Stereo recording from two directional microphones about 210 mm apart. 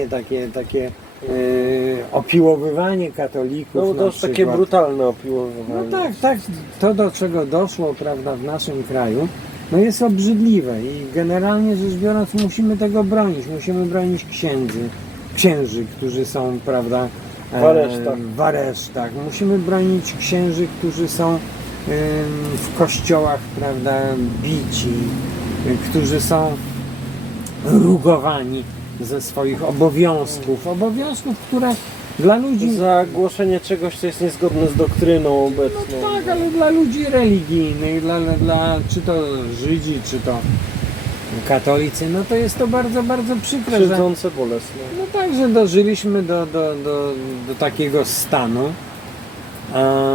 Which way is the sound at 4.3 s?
Centre (ahead or behind).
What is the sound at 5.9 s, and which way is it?
Speech, 15° right (ahead or behind).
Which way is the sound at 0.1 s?
15° right (ahead or behind).